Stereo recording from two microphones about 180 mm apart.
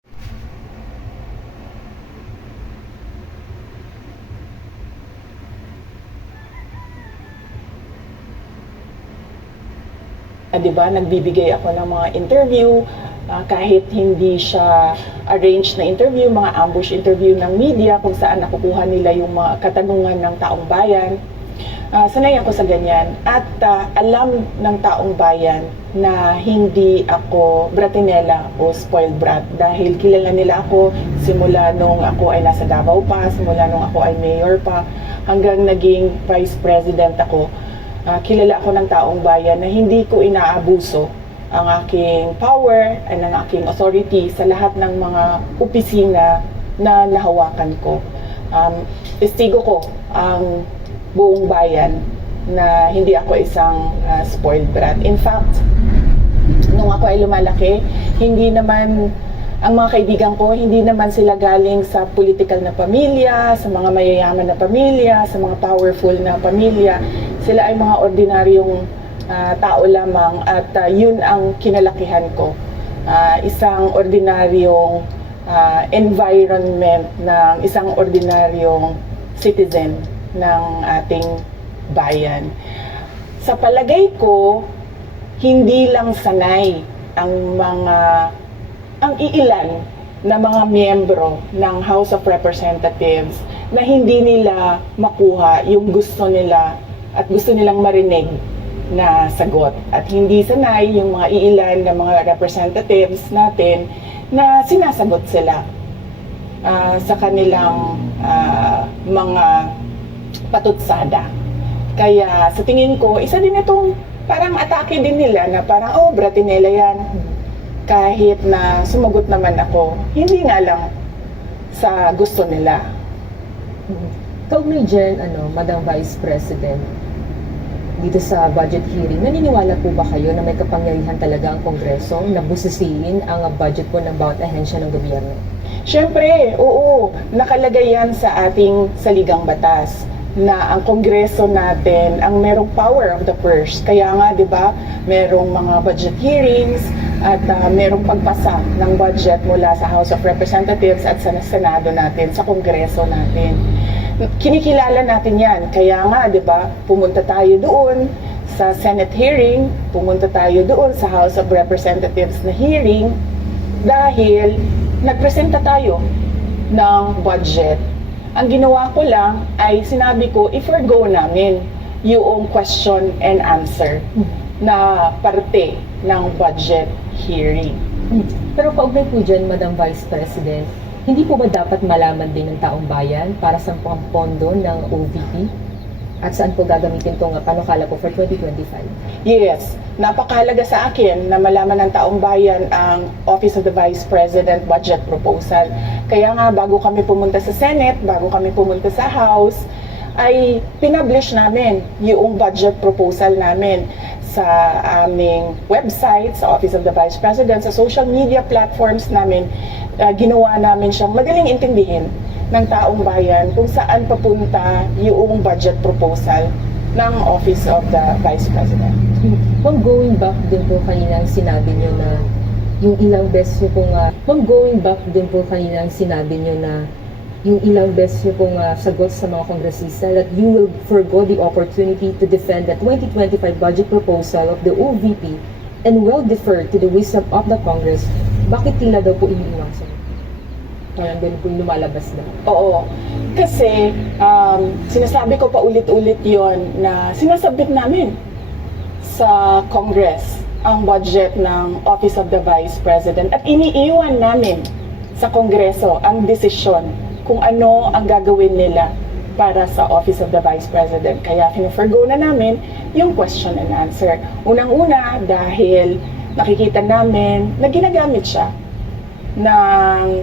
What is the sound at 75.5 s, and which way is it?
A woman's voice, 45° right (ahead or behind).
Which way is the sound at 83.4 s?
45° right (ahead or behind).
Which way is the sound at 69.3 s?
45° right (ahead or behind).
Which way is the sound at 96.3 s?
45° right (ahead or behind).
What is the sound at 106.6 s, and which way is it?
A woman's voice, 45° right (ahead or behind).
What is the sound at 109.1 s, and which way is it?
A woman's voice, 40° right (ahead or behind).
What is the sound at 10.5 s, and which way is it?
A woman's voice, 40° right (ahead or behind).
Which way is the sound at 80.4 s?
45° right (ahead or behind).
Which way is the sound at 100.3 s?
40° right (ahead or behind).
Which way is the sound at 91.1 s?
40° right (ahead or behind).